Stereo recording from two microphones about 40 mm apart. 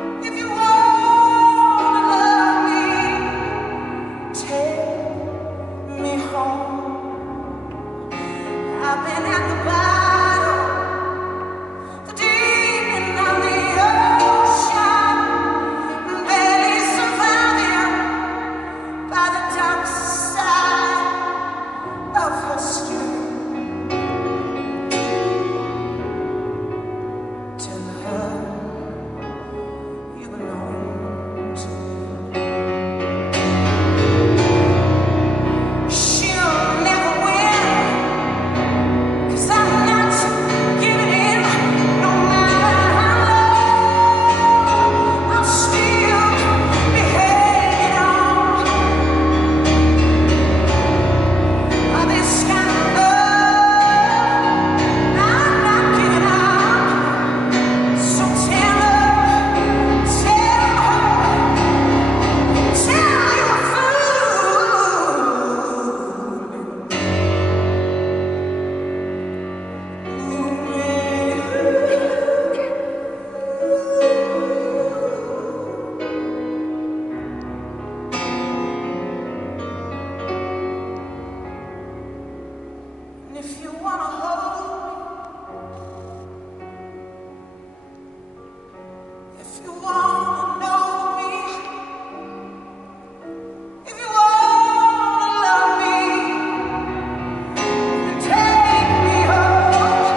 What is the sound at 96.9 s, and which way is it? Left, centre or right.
Music, centre.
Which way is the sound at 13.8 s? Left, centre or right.
Left.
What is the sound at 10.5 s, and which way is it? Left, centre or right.
Music, centre.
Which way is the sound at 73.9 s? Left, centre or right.
Left.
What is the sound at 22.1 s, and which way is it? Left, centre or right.
Music, left.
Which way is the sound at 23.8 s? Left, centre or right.
Left.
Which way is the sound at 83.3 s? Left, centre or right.
Left.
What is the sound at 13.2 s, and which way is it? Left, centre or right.
Music, left.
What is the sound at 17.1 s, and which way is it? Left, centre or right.
Music, left.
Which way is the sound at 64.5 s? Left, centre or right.
Centre.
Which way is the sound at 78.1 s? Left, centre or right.
Left.